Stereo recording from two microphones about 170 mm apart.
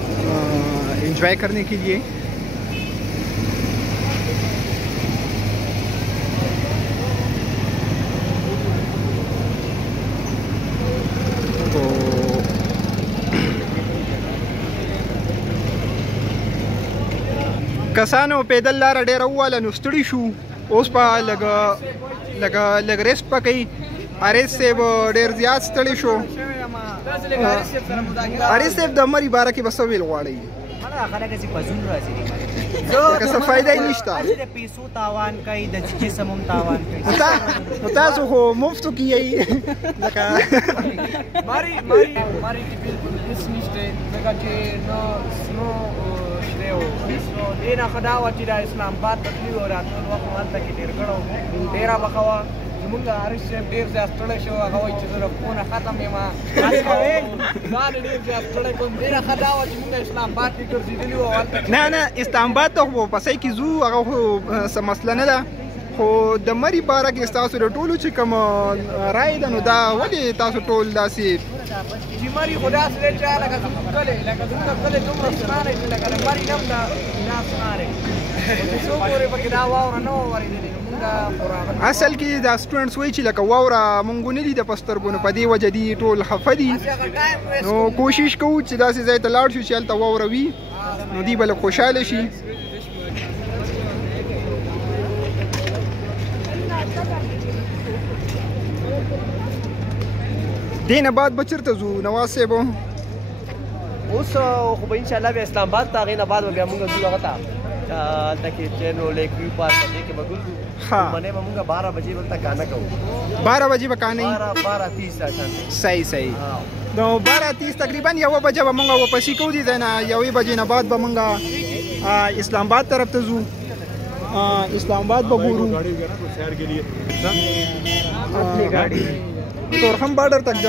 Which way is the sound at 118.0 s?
Centre (ahead or behind).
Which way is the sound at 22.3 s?
Centre (ahead or behind).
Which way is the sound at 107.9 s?
10° right (ahead or behind).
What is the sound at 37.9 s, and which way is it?
Speech, 25° right (ahead or behind).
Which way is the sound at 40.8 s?
50° left (ahead or behind).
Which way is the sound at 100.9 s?
Centre (ahead or behind).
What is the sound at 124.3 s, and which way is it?
Speech, 20° right (ahead or behind).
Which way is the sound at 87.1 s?
70° right (ahead or behind).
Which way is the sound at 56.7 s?
Centre (ahead or behind).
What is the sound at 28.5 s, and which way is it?
Speech, 20° right (ahead or behind).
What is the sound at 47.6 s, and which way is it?
Speech, 5° right (ahead or behind).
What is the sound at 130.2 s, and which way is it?
Speech, 20° right (ahead or behind).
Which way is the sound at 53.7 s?
20° right (ahead or behind).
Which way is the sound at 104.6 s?
10° right (ahead or behind).